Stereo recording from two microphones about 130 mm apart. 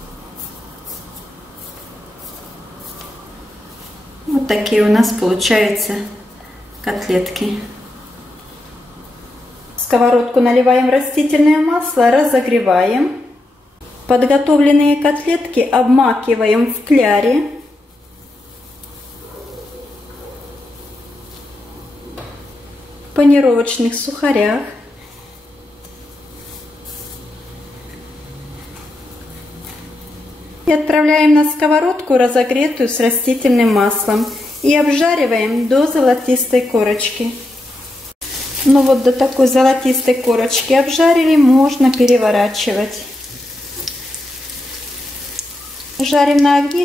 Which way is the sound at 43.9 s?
5° right (ahead or behind).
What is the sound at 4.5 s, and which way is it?
Speech, centre (ahead or behind).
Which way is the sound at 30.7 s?
5° left (ahead or behind).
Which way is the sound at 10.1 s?
Centre (ahead or behind).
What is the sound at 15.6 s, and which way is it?
A woman's voice, 10° right (ahead or behind).